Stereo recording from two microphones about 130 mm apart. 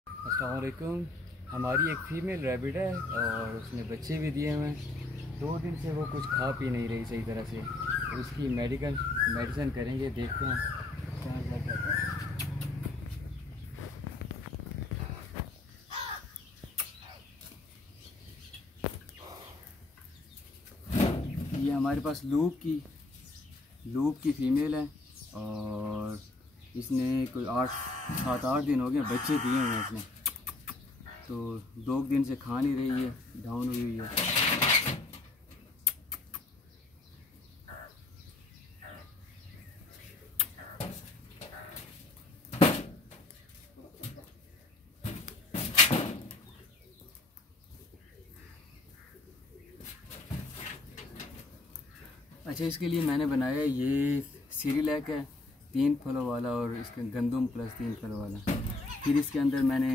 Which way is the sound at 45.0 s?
60° left (ahead or behind).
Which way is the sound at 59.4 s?
5° left (ahead or behind).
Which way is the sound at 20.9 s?
65° left (ahead or behind).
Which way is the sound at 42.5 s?
50° left (ahead or behind).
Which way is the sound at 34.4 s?
45° left (ahead or behind).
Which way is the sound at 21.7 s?
Centre (ahead or behind).